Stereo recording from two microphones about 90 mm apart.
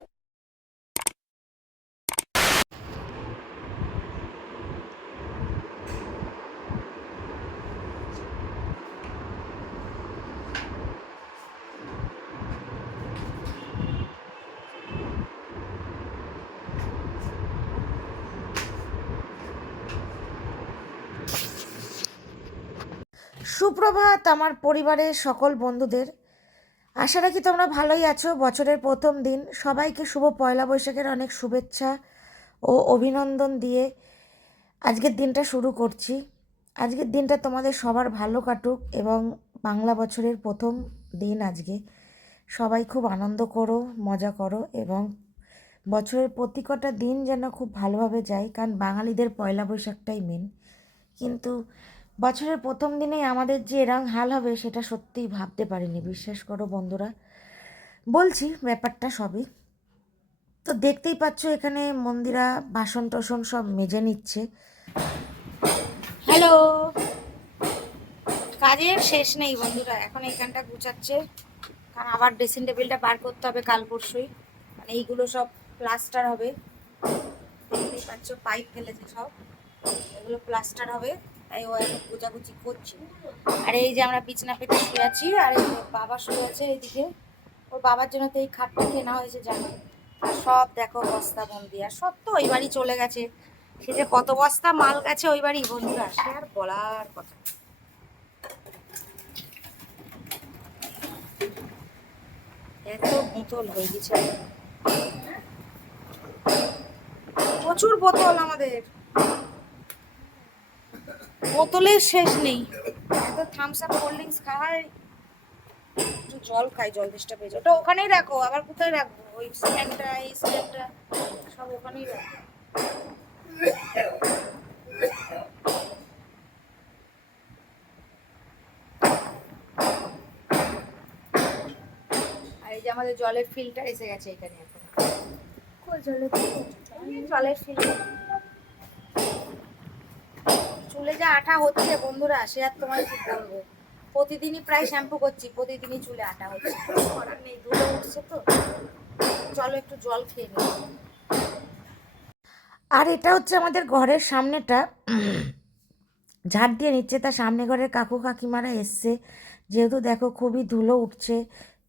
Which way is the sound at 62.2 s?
30° left (ahead or behind).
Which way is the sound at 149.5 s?
15° right (ahead or behind).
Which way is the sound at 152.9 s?
35° left (ahead or behind).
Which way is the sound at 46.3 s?
25° left (ahead or behind).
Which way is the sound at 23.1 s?
35° left (ahead or behind).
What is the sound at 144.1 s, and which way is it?
A woman's voice, 20° right (ahead or behind).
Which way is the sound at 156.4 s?
25° left (ahead or behind).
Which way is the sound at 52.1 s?
5° left (ahead or behind).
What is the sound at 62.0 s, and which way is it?
A woman's voice, 15° left (ahead or behind).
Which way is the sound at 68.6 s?
85° left.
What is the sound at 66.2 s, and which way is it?
Speech, 70° left (ahead or behind).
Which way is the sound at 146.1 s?
25° right (ahead or behind).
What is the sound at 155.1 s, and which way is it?
Throat clearing, 10° left (ahead or behind).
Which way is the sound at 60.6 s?
25° left (ahead or behind).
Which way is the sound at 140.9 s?
15° right (ahead or behind).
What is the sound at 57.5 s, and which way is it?
Speech, 20° left (ahead or behind).